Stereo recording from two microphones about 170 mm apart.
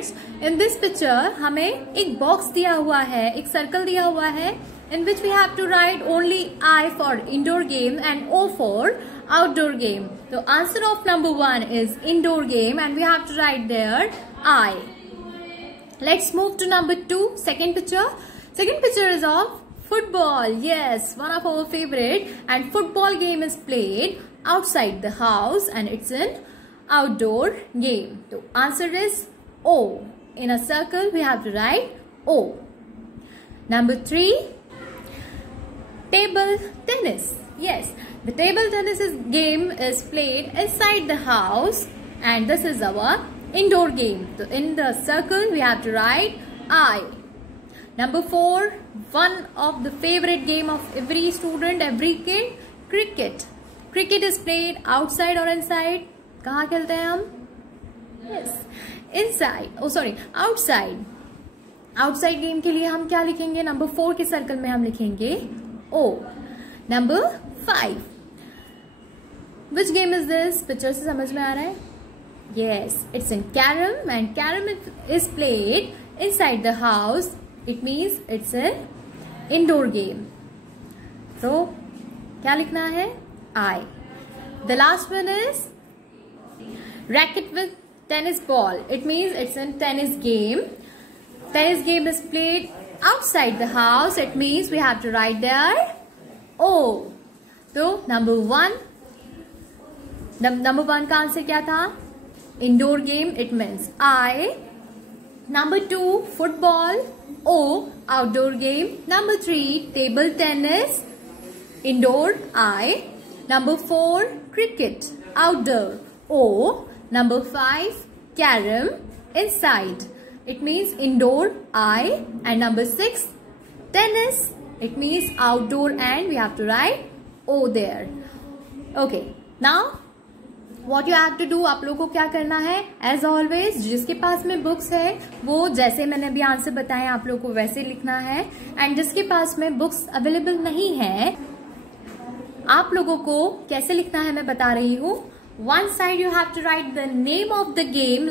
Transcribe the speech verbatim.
In this picture हमें एक box दिया हुआ है, एक सर्कल दिया हुआ है, in which we have to write only I for indoor game and O for outdoor game. The answer of number one is indoor game and we have to write there I. Let's move to number two, second picture. Second picture is of football. Yes, one of our favorite, and football game is played outside the house and it's an outdoor game. The answer is O. In a circle we have to write O. Number three, table tennis. Yes, the table tennis is game is played inside the house and this is our indoor game. So in the circle we have to write I. Number four, one of the favorite game of every student, every kid, cricket. Cricket is played outside or inside? कहाँ खेलते हैं हम? Yes, inside. Oh sorry, outside. Outside game के लिए हम क्या लिखेंगे? Number four के circle में हम लिखेंगे O. Number five. Which game is this? Picture से समझ में आ रहा है? Yes, it's in carom and carom is played inside the house. It means it's an indoor game. So क्या लिखना है? I. The last one is racket with tennis ball. It means it's a tennis game. Tennis game is played outside the house. It means we have to write there O. So number one, number one का answer क्या था? Indoor game. It means I. Number two, football. O. Outdoor game. Number three, table tennis. Indoor. I. Number four, cricket. Outdoor. O. Number five, carom. Inside. It means indoor. I. And number six, tennis. It means outdoor and we have to write O there. Okay. Now, what you have to do, आप लोगों को क्या करना है? As always, जिसके पास में books है वो जैसे मैंने अभी आंसर बताए आप लोगों को वैसे लिखना है, एंड जिसके पास में बुक्स अवेलेबल नहीं है आप लोगों को कैसे लिखना है मैं बता रही हूँ. One side you have to write the name of the game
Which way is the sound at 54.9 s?
15° left (ahead or behind).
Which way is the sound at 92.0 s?
10° left (ahead or behind).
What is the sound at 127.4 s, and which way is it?
A woman's voice, 10° left (ahead or behind).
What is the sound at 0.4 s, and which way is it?
A woman's voice, 15° left (ahead or behind).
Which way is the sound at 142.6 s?
10° left (ahead or behind).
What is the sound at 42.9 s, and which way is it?
A woman's voice, 90° right.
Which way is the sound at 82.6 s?
10° left (ahead or behind).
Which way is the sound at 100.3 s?
15° left (ahead or behind).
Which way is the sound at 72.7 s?
15° left (ahead or behind).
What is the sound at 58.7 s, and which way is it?
A woman's voice, 90° right.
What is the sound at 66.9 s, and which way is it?
A woman's voice, 15° left (ahead or behind).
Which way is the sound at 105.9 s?
15° left (ahead or behind).